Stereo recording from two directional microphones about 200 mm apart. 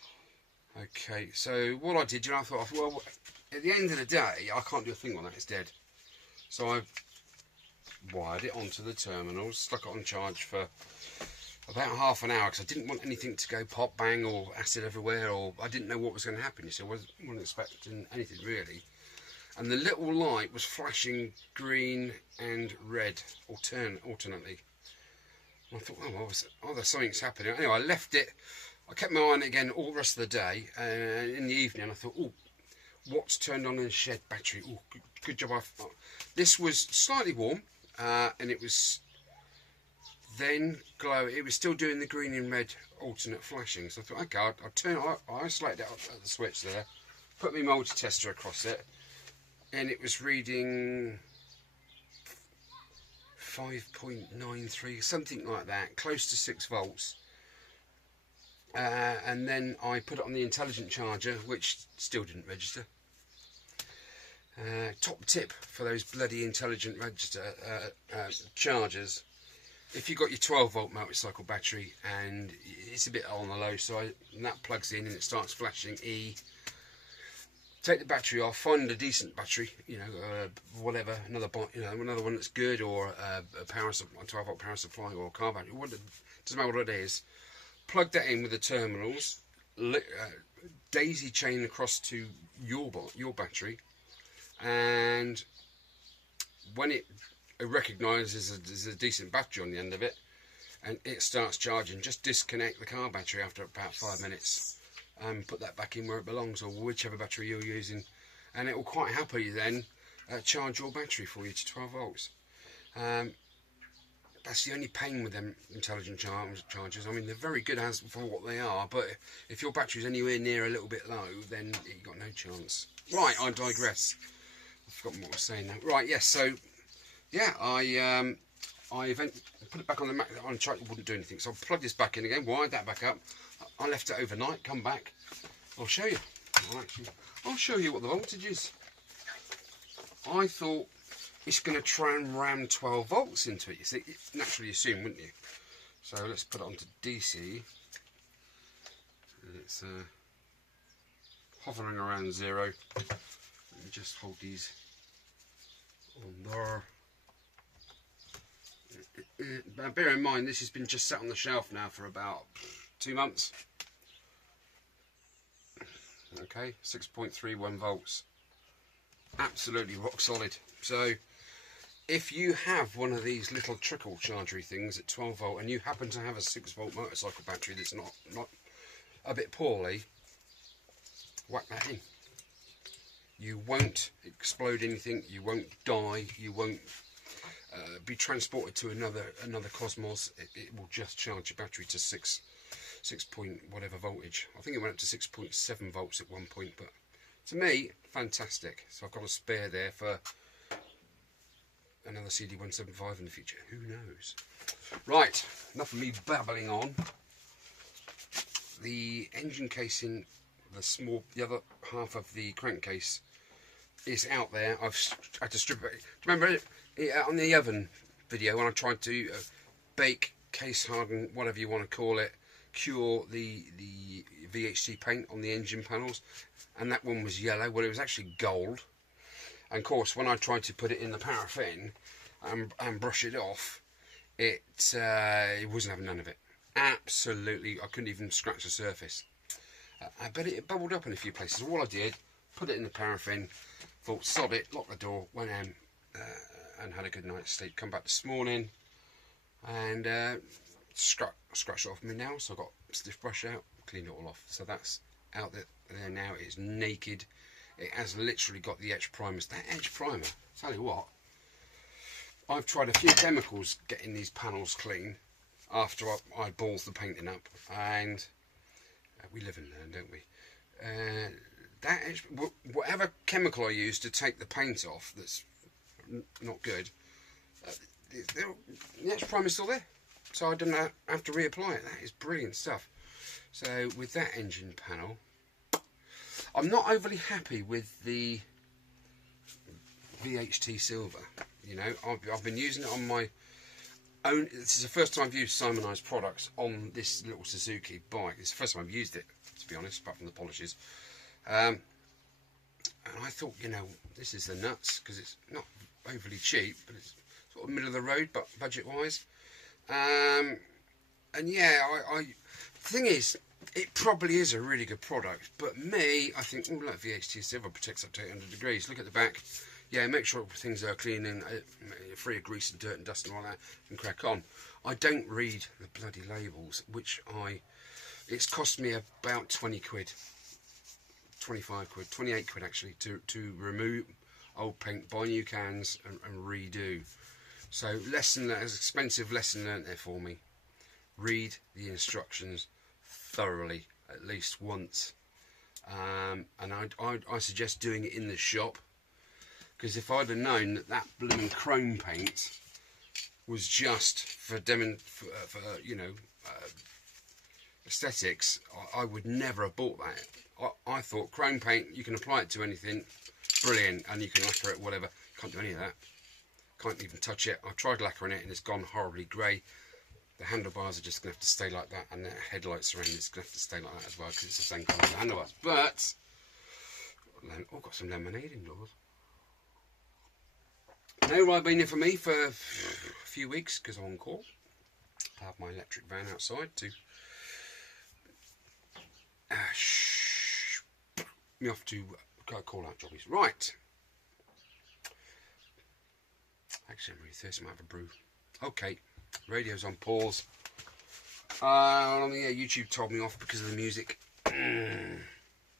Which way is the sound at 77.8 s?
5° left (ahead or behind).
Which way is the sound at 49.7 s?
Centre (ahead or behind).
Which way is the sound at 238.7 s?
Centre (ahead or behind).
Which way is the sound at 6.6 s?
Centre (ahead or behind).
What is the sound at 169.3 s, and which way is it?
Speech, centre (ahead or behind).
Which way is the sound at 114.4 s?
Centre (ahead or behind).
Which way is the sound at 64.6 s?
5° left (ahead or behind).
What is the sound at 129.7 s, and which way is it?
Speech, centre (ahead or behind).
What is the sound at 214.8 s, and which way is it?
Speech, centre (ahead or behind).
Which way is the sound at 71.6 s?
Centre (ahead or behind).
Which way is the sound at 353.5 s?
Centre (ahead or behind).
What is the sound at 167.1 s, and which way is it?
Speech, 5° right (ahead or behind).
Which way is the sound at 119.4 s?
Centre (ahead or behind).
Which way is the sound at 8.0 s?
Centre (ahead or behind).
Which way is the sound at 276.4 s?
Centre (ahead or behind).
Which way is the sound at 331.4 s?
Centre (ahead or behind).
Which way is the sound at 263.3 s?
5° left (ahead or behind).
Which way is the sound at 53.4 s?
Centre (ahead or behind).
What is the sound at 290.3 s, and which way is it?
Speech, 10° left (ahead or behind).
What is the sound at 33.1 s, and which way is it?
Speech, 5° left (ahead or behind).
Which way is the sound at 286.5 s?
5° left (ahead or behind).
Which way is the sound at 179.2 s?
Centre (ahead or behind).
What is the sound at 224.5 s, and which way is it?
Speech, centre (ahead or behind).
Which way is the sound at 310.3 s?
Centre (ahead or behind).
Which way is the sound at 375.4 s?
10° left (ahead or behind).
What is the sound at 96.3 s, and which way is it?
Tick-tock, centre (ahead or behind).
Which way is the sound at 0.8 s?
Centre (ahead or behind).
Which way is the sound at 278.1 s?
Centre (ahead or behind).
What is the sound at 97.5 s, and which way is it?
Speech, centre (ahead or behind).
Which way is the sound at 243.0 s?
10° right (ahead or behind).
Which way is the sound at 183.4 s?
Centre (ahead or behind).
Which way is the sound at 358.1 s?
Centre (ahead or behind).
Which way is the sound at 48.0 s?
Centre (ahead or behind).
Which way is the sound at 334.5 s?
5° left (ahead or behind).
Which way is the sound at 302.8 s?
Centre (ahead or behind).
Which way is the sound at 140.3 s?
Centre (ahead or behind).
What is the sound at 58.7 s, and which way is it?
Speech, centre (ahead or behind).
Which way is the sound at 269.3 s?
Centre (ahead or behind).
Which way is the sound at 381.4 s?
10° left (ahead or behind).